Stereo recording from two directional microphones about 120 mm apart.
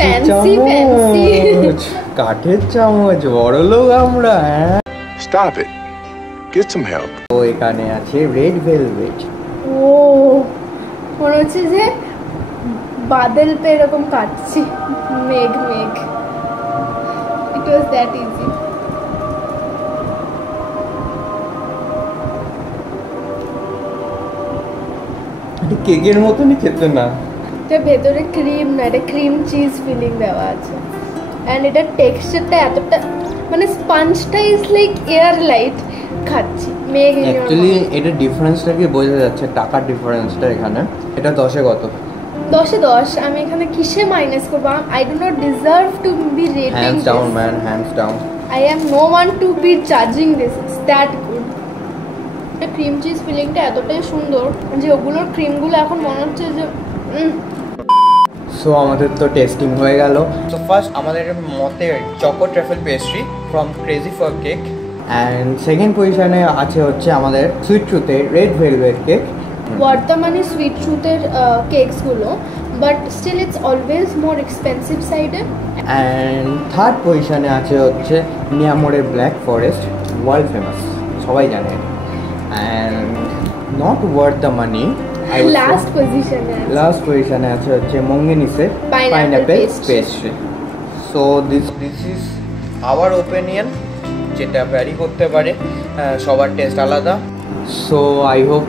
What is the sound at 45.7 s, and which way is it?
A woman's voice, 25° right (ahead or behind).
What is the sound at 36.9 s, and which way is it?
A woman's voice, 5° left (ahead or behind).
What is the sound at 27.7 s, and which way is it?
A woman's voice, 5° left (ahead or behind).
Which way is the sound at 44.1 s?
10° left (ahead or behind).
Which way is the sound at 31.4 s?
10° left (ahead or behind).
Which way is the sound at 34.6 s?
5° left (ahead or behind).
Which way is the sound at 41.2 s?
Centre (ahead or behind).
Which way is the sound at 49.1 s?
10° left (ahead or behind).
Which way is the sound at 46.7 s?
Centre (ahead or behind).